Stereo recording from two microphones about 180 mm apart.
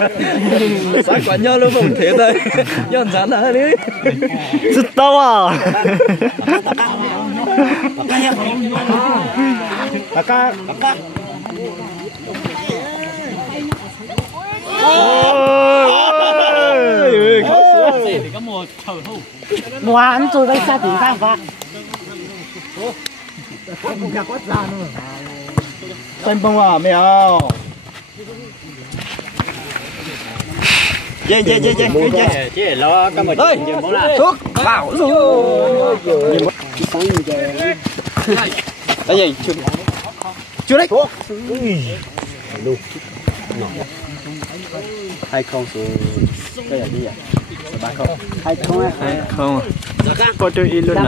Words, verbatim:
Sát quả nhau luôn không thế thôi. Nhon rắn là đấy. Rất to à. Kakak, kakak. Ôi, mua ăn rồi đây xa tỉnh sang và không gặp quát ra nữa. Tên bông à mèo. Dê dê dê dê dê dê lo cái mà nhìn bóng là thuốc bảo rồi. Cái gì chưa chưa đấy thuốc. Hai không số cái gì vậy? Ba không. Hai không hai không. Có chơi in luôn.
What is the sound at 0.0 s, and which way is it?
Speech, 60° left (ahead or behind).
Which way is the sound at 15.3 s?
Centre (ahead or behind).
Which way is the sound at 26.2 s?
40° left (ahead or behind).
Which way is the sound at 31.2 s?
40° left (ahead or behind).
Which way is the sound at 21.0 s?
40° right (ahead or behind).